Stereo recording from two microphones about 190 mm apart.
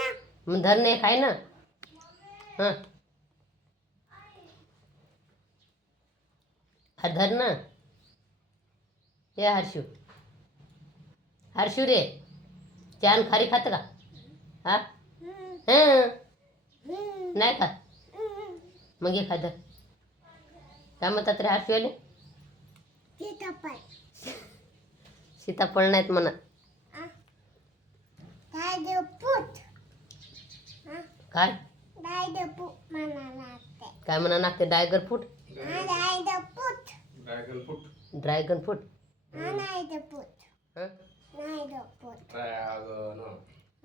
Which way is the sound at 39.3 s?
10° right (ahead or behind).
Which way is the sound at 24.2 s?
15° left (ahead or behind).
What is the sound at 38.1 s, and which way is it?
Speech, 15° left (ahead or behind).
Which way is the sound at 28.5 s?
15° right (ahead or behind).